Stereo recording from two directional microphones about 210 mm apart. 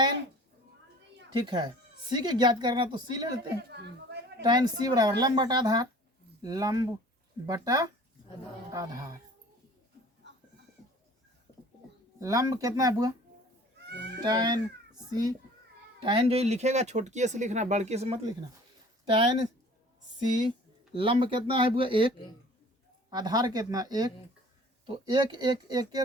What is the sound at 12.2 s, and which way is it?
Speech, 15° right (ahead or behind).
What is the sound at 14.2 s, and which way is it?
Speech, 20° right (ahead or behind).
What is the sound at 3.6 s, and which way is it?
Speech, 50° right (ahead or behind).